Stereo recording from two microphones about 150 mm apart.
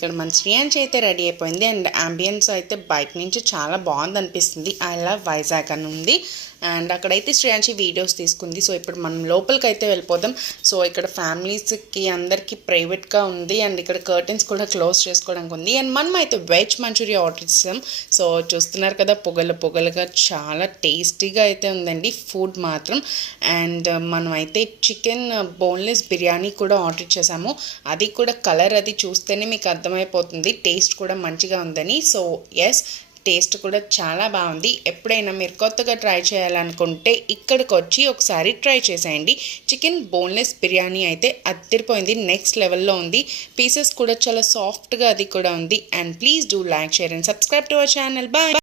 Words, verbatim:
ఇక్కడ మన శ్రీయాంశి అయితే రెడీ అయిపోయింది. అండ్ అంబియన్స్ అయితే బయట నుంచి చాలా బాగుంది అనిపిస్తుంది. ఐ లవ్ వైజాగ్ అని ఉంది. అండ్ అక్కడైతే శ్రీయాంశి వీడియోస్ తీసుకుంది. సో ఇప్పుడు మనం లోపలికి అయితే వెళ్ళిపోదాం. సో ఇక్కడ ఫ్యామిలీస్కి అందరికీ ప్రైవేట్గా ఉంది. అండ్ ఇక్కడ కర్టెన్స్ కూడా క్లోజ్ చేసుకోవడానికి ఉంది. అండ్ మనం అయితే వెజ్ మంచూరియా ఆర్డర్ చేసాం. సో చూస్తున్నారు కదా, పొగలు పొగలుగా చాలా టేస్టీగా అయితే ఉందండి ఫుడ్ మాత్రం. అండ్ మనం అయితే చికెన్ బోన్లెస్ బిర్యానీ కూడా ఆర్డర్ చేసాము. అది కూడా కలర్ అది చూస్తేనే మీకు అర్థమైపోతుంది టేస్ట్ కూడా మంచిగా ఉందని. సో ఎస్, టేస్ట్ కూడా చాలా బాగుంది. ఎప్పుడైనా మీరు కొత్తగా ట్రై చేయాలనుకుంటే ఇక్కడికి వచ్చి ఒకసారి ట్రై చేసేయండి. చికెన్ బోన్లెస్ బిర్యానీ అయితే అదిరిపోయింది, నెక్స్ట్ లెవెల్లో ఉంది. పీసెస్ కూడా చాలా సాఫ్ట్గా అది కూడా ఉంది. And please do like, share and subscribe to our channel. Bye.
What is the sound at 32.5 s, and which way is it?
A woman's voice, 50° right (ahead or behind).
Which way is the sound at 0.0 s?
25° right (ahead or behind).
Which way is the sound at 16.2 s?
35° right (ahead or behind).